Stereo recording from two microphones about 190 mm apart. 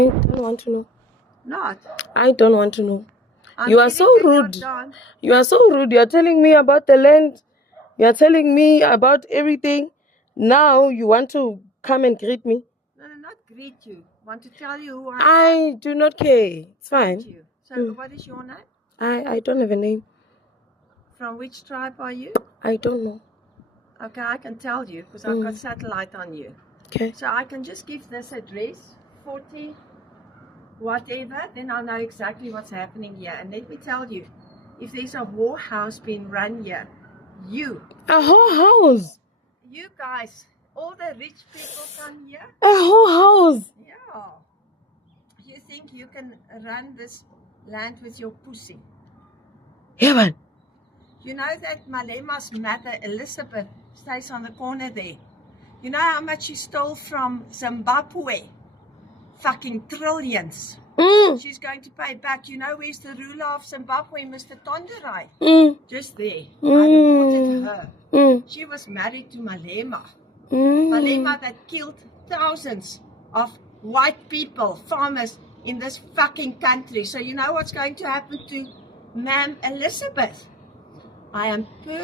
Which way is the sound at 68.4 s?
20° left (ahead or behind).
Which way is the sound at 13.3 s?
15° left (ahead or behind).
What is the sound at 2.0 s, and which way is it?
A woman's voice, 70° left (ahead or behind).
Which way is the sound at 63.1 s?
15° left (ahead or behind).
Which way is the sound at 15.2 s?
65° left (ahead or behind).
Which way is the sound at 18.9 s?
55° left (ahead or behind).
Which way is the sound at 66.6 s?
35° left (ahead or behind).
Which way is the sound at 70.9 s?
20° left (ahead or behind).